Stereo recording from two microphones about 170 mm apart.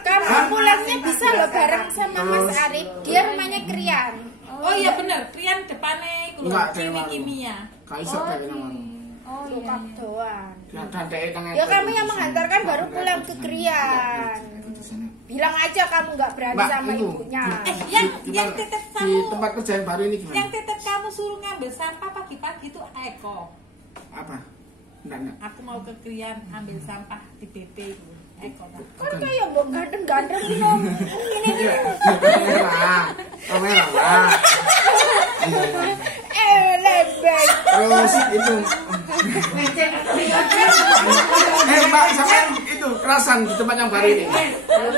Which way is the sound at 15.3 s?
50° right (ahead or behind).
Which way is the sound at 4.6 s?
35° right (ahead or behind).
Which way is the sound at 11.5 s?
50° right (ahead or behind).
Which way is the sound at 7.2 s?
40° right (ahead or behind).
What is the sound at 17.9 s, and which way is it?
A woman's voice, 35° right (ahead or behind).